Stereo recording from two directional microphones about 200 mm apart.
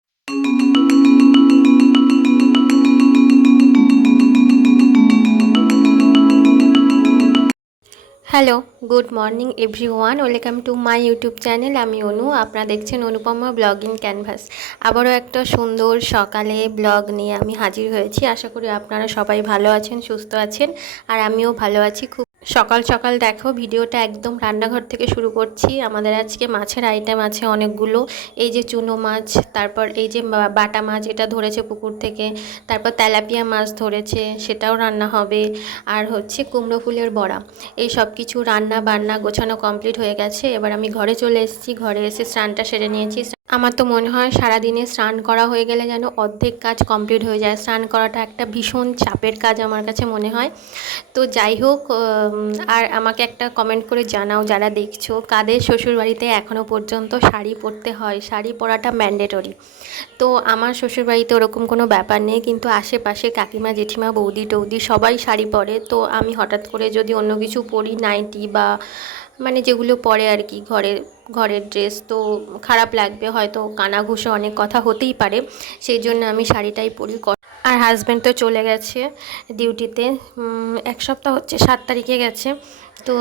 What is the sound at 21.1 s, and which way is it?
A woman's voice, 50° right (ahead or behind).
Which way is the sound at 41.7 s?
45° right (ahead or behind).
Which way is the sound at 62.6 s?
55° right (ahead or behind).